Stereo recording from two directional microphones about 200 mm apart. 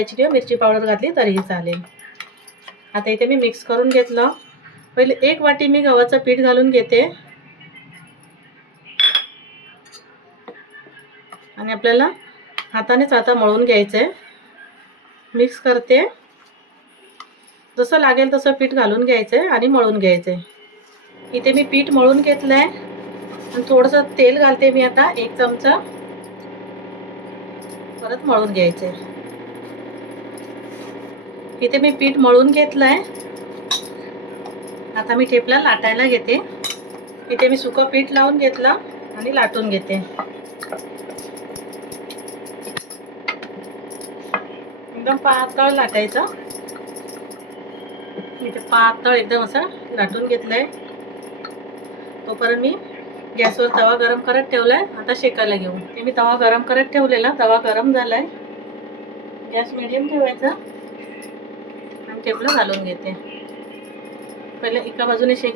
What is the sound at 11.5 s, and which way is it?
A woman's voice, 55° right (ahead or behind).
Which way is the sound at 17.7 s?
55° right (ahead or behind).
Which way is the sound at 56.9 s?
50° right (ahead or behind).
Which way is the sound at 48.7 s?
60° right (ahead or behind).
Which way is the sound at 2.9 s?
45° right (ahead or behind).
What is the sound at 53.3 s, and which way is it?
A woman's voice, 50° right (ahead or behind).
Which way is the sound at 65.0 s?
45° right (ahead or behind).